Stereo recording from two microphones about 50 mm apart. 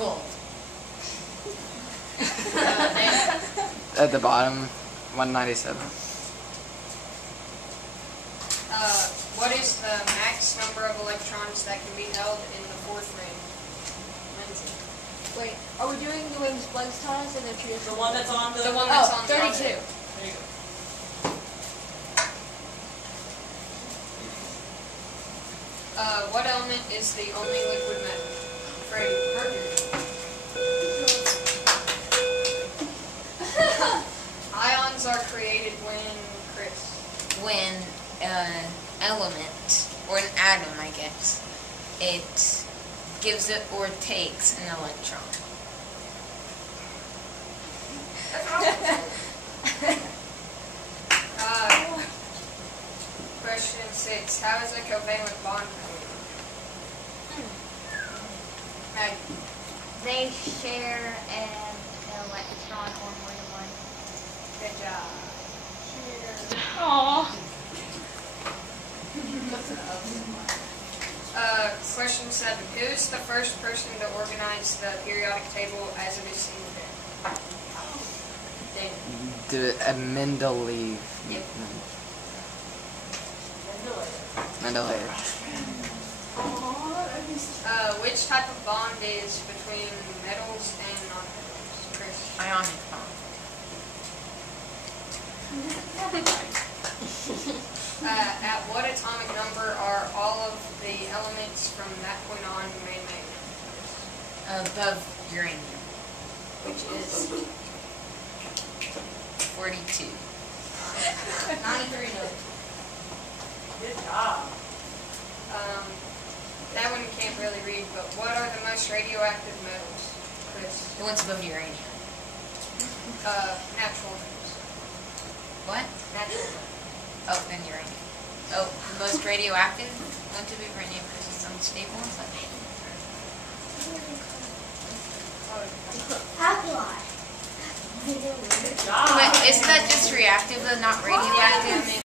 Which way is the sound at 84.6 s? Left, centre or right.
Left.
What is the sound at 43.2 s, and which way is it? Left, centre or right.
Speech, right.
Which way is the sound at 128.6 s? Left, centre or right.
Right.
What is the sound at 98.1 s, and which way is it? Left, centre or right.
Speech, left.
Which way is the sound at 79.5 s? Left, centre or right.
Left.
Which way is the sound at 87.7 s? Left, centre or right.
Left.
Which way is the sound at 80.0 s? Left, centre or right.
Left.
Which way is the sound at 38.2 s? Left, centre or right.
Centre.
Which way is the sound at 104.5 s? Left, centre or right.
Centre.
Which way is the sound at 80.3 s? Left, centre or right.
Left.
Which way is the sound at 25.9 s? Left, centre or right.
Left.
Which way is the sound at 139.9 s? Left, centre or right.
Right.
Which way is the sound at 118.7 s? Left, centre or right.
Left.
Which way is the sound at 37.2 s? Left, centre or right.
Centre.